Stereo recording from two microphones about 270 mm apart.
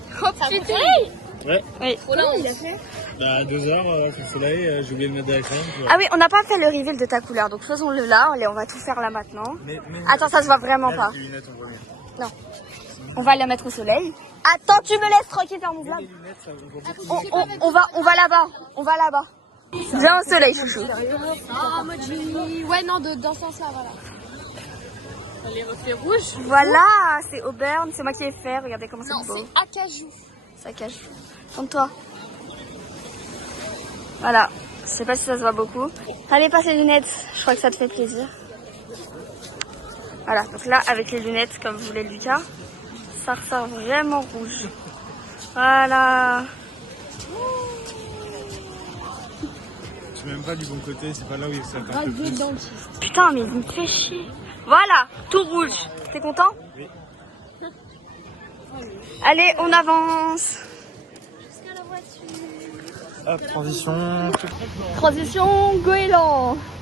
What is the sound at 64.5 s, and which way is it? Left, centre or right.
Speech, centre.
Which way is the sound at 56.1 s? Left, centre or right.
Centre.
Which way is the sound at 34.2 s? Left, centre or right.
Centre.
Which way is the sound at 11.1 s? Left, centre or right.
Centre.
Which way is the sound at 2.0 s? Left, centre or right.
Right.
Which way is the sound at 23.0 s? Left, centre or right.
Right.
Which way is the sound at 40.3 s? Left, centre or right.
Centre.